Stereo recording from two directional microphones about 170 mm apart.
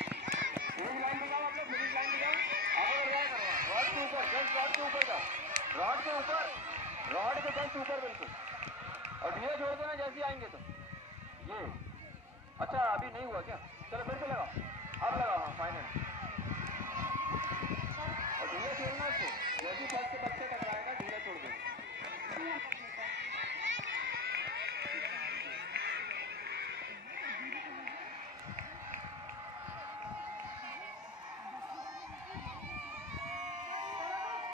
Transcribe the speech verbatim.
Line लगाओ, आप लोग फिनिश लाइन लगाओ। रॉड के ऊपर, जस्ट रॉड के ऊपर जाओ, रॉड के ऊपर, रॉड के जस्ट ऊपर बिल्कुल, और ढीला छोड़ देना जैसे आएंगे तो। ये अच्छा अभी नहीं हुआ क्या? चलो फिर से लगाओ, अब लगाओ। हाँ फाइनल, और ढीला छोड़ना उसको, जैसे फर्स्ट के बच्चे टकराएगा ढीला छोड़ देना।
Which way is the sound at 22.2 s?
90° right.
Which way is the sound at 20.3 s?
40° right (ahead or behind).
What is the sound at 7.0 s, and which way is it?
Speech, 15° right (ahead or behind).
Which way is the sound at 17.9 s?
15° right (ahead or behind).